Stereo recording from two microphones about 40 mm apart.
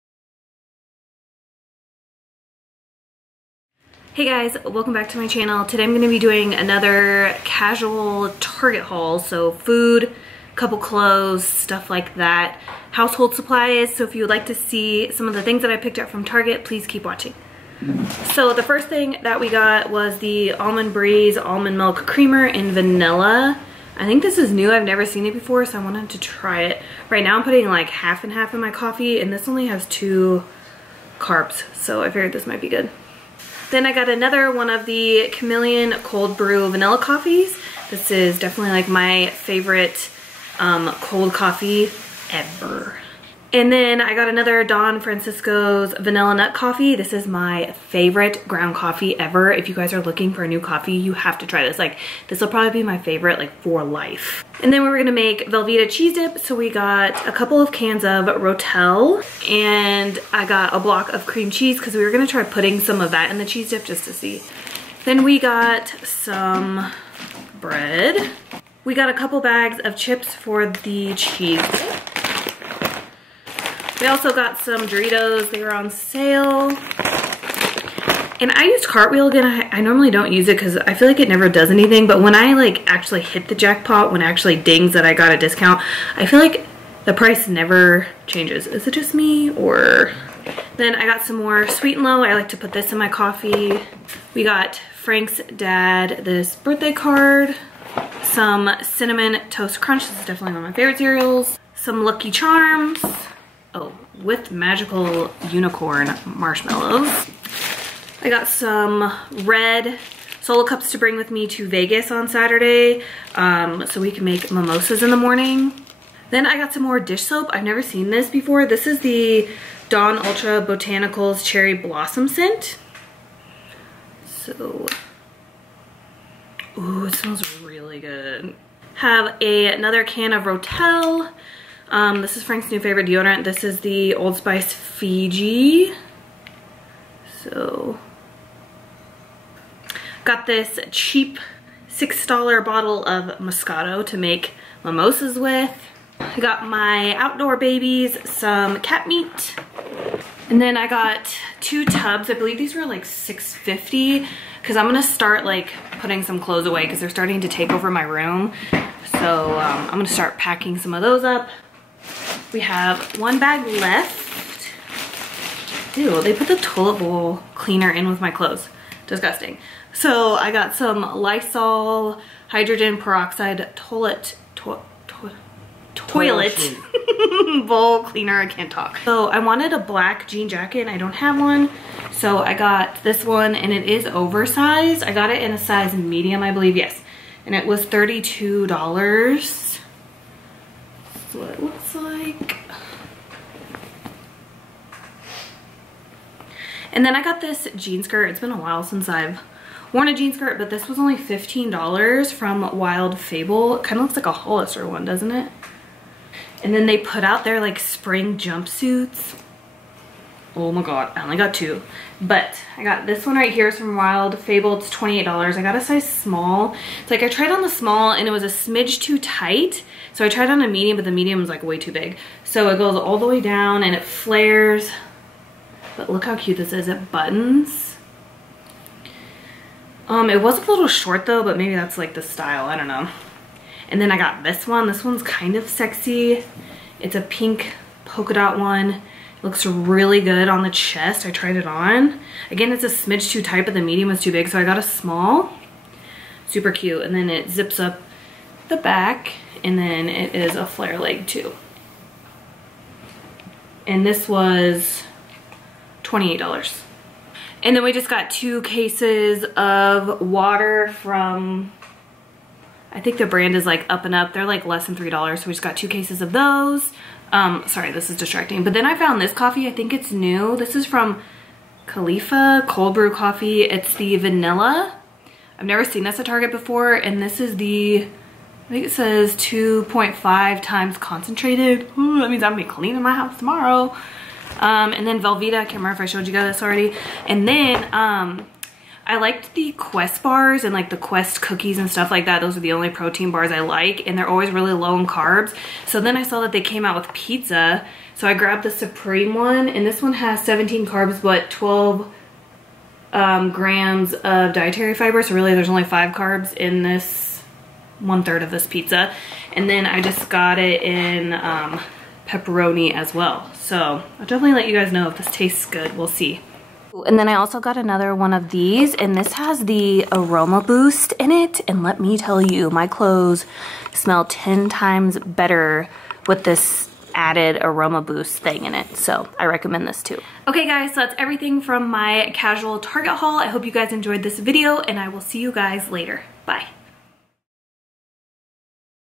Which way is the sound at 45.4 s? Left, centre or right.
Centre.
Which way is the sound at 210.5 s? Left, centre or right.
Centre.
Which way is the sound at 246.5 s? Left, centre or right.
Centre.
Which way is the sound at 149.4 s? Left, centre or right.
Centre.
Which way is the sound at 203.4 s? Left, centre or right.
Right.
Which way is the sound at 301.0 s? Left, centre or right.
Centre.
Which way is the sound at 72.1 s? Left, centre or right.
Right.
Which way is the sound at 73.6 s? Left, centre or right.
Centre.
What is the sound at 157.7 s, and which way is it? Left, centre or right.
Speech, centre.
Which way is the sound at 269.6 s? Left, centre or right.
Centre.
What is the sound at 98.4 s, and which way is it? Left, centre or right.
Speech, centre.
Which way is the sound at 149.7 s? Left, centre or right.
Right.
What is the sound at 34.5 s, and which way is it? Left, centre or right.
A woman's voice, right.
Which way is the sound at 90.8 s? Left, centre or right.
Centre.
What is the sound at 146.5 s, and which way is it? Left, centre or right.
Speech, centre.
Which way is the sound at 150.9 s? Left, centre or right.
Centre.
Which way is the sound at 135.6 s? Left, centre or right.
Centre.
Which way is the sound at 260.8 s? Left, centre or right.
Centre.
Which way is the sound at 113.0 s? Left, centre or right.
Centre.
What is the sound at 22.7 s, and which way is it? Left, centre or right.
A woman's voice, centre.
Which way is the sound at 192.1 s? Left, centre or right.
Centre.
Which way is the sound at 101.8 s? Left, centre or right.
Centre.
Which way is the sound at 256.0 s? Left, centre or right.
Centre.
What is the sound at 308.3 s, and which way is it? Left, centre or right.
Speech, centre.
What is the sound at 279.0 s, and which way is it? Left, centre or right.
Speech, right.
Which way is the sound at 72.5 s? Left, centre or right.
Right.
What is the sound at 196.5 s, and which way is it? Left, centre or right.
Speech, centre.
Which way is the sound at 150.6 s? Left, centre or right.
Centre.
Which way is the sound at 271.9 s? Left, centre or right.
Centre.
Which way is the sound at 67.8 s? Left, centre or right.
Centre.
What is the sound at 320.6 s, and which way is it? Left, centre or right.
Speech, centre.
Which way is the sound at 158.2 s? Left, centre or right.
Centre.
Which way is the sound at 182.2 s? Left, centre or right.
Centre.